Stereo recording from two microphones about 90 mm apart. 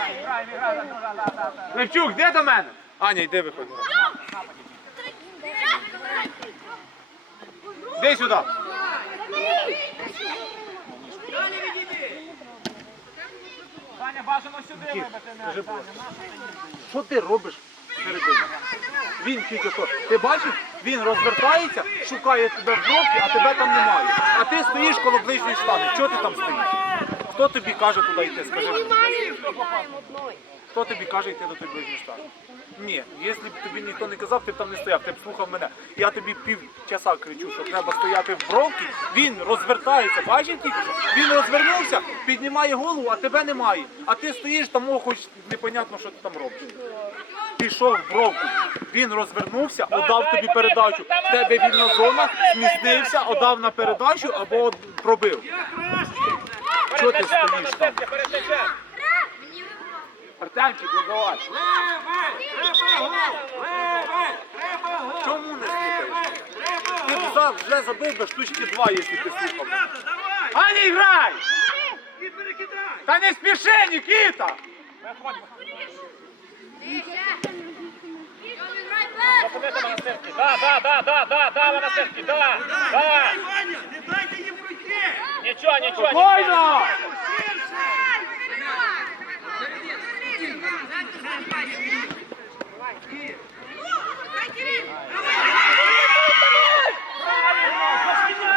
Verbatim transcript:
Левчук, де до мене? Аня, йди виходь. Йди сюди. Саня, бажано сюди вибити м'яч. Що ти робиш всередині? Він тільки що. Ти бачиш? Він розвертається, шукає тебе в бровки, а тебе там немає. А ти стоїш коло ближньої штани. Чого ти там стоїш? Хто тобі каже туди йти? Скажи мені. Хто тобі каже йти до тієї ближньої штани? Ні, якщо б тобі ніхто не казав, ти б там не стояв, ти б слухав мене. Я тобі півчаса кричу, що треба стояти в бровки, він розвертається, бачиш тільки що? Він розвернувся, піднімає голову, а тебе немає. А ти стоїш там, о, хоч непонятно, що ти там робиш. Пішов в бровку, він розвернувся, отдав тобі передачу. В тебе вільна зона, змістився, отдав на передачу або пробив. Чого ти стоїш там? Артемчик, вибивай. Чому не слухаєш? Ти б вже забив би штучки два, якщо ти слухав. Аня, грай! Та не спіши, Нікіта! Запомните на серці. Да, да, да, да, да, да, на серці, да, да. Не дайте їм пройти. Нічого, нічого. Спокійно!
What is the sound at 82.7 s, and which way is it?
Speech, centre (ahead or behind).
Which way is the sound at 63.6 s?
15° right (ahead or behind).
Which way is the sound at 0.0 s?
20° right (ahead or behind).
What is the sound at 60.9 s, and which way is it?
Speech, 15° right (ahead or behind).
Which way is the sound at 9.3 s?
20° right (ahead or behind).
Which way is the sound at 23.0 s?
20° right (ahead or behind).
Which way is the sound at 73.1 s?
20° left (ahead or behind).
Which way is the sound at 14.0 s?
25° right (ahead or behind).